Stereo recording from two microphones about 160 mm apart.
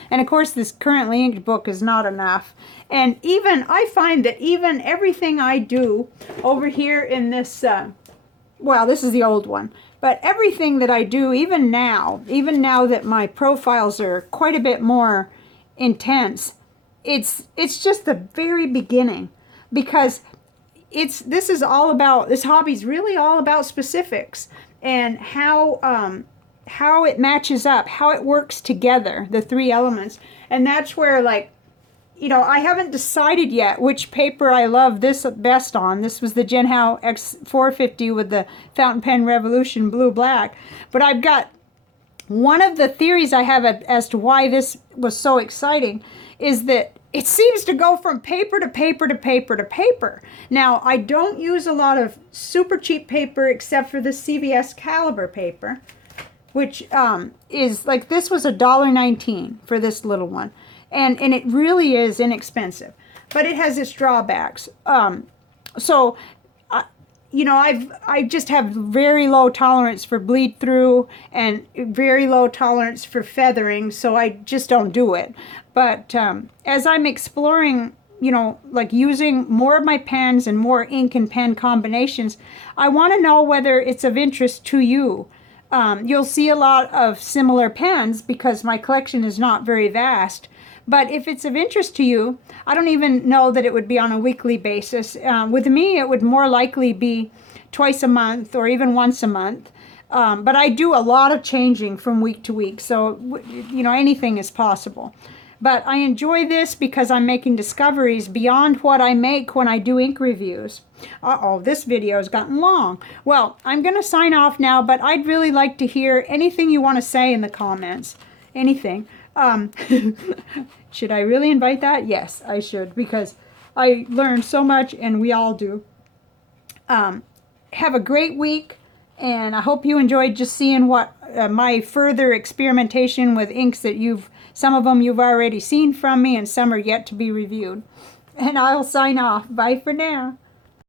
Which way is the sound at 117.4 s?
50° left (ahead or behind).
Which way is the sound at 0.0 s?
35° left (ahead or behind).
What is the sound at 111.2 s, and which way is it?
Speech, 50° left (ahead or behind).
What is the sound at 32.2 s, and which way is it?
A woman's voice, 70° left (ahead or behind).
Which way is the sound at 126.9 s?
45° left (ahead or behind).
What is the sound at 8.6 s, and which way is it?
A woman's voice, 35° left (ahead or behind).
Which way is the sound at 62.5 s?
50° left (ahead or behind).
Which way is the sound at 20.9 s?
45° left (ahead or behind).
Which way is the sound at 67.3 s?
55° left (ahead or behind).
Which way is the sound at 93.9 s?
50° left (ahead or behind).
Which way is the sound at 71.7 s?
55° left (ahead or behind).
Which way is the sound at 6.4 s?
80° left.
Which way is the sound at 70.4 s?
40° left (ahead or behind).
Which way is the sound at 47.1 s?
40° left (ahead or behind).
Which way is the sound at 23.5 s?
55° left (ahead or behind).